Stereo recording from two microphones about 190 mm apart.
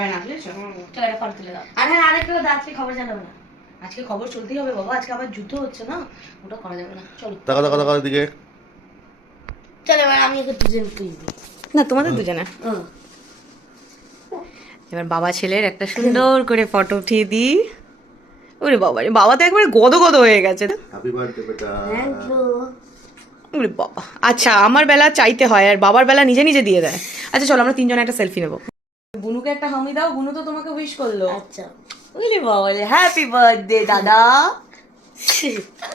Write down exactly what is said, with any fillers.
না বুঝেছো? চলো এটা ফল তুলে দাও। আর হ্যাঁ আরেকটা আজকে খবর জানাবো না, আজকে খবর চলতেই হবে বাবা, আজকে আবার যুদ্ধ হচ্ছে না, ওটা করা যাবে না। চলো টাকা টাকা টাকা দিকে চলো এবার আমি একটু দুজন তুই না তোমাদের দুজনে হুম এবার বাবা ছেলের একটা সুন্দর করে ফটো উঠিয়ে দিই। ওরে বাবা রে, বাবা তো একবারে গদ গদ হয়ে গেছে। হ্যাপি বার্থডে বেটা। Thank you. ওরে বাবা, আচ্ছা আমার বেলা চাইতে হয় আর বাবার বেলা নিজে নিজে দিয়ে দেয়। আচ্ছা চলো আমরা তিনজনে একটা সেলফি নেবো। বুনুকে একটা হামি দাও, বুনু তো তোমাকে উইশ করলো। আচ্ছা ওরে বাবা, হ্যাপি বার্থডে দাদা।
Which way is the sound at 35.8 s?
5° right (ahead or behind).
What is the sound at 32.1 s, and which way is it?
Speech, 30° left (ahead or behind).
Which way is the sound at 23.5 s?
5° left (ahead or behind).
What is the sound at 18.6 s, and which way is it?
A woman's voice, centre (ahead or behind).